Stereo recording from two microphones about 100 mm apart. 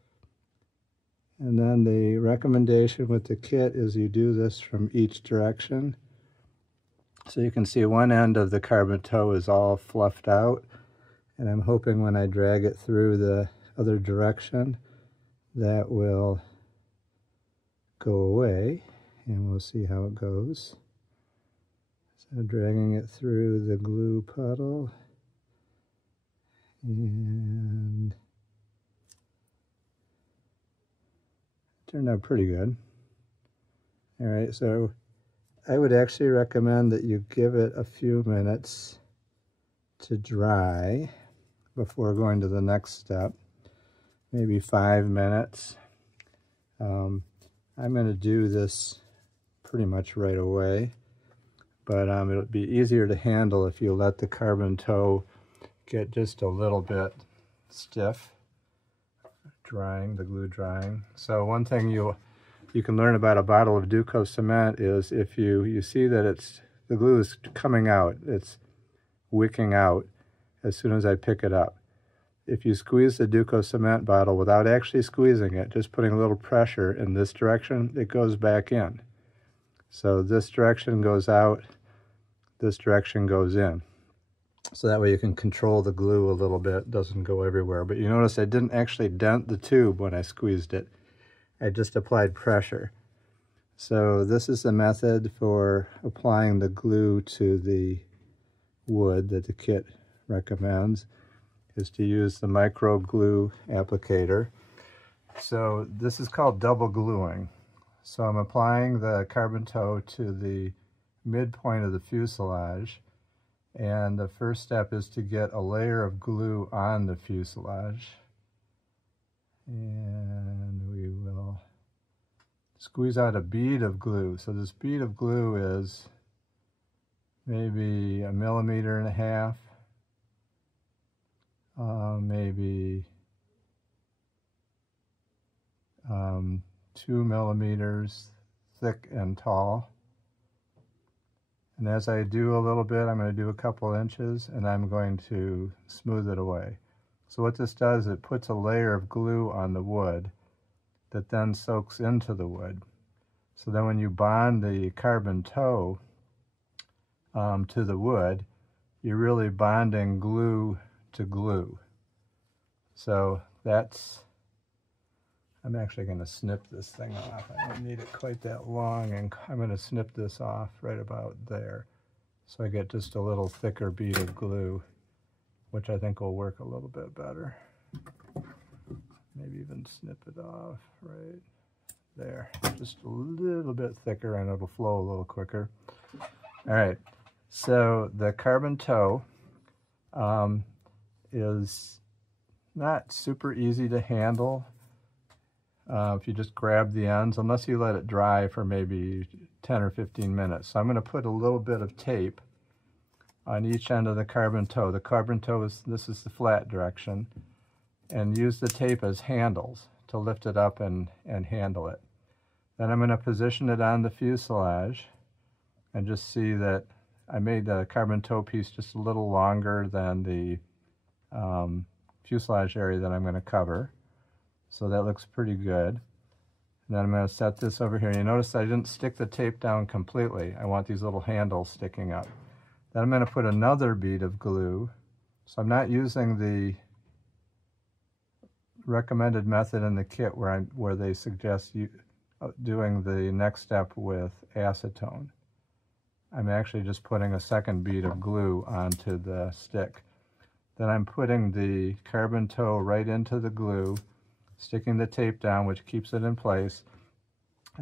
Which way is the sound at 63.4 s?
15° right (ahead or behind).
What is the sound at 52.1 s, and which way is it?
Speech, centre (ahead or behind).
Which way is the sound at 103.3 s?
40° left (ahead or behind).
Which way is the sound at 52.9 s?
40° left (ahead or behind).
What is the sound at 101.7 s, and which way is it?
Speech, 5° left (ahead or behind).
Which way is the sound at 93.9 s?
30° left (ahead or behind).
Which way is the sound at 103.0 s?
20° left (ahead or behind).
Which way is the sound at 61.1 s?
5° right (ahead or behind).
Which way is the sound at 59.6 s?
25° right (ahead or behind).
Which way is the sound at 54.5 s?
15° left (ahead or behind).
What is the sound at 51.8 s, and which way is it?
Speech, 15° left (ahead or behind).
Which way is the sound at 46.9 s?
55° left (ahead or behind).